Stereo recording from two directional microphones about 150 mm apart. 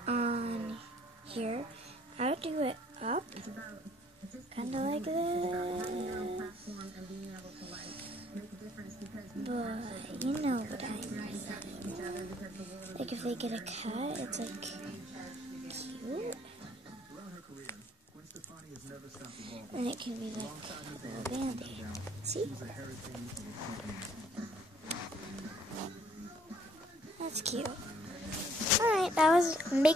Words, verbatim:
on here. I would do it up, kind of like this, but you know what I mean. Like if they get a cut, it's like cute. And it can be like a little band-aid. See? That's cute. Alright, that was make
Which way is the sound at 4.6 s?
40° right (ahead or behind).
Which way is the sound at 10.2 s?
50° right (ahead or behind).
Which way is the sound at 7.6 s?
40° right (ahead or behind).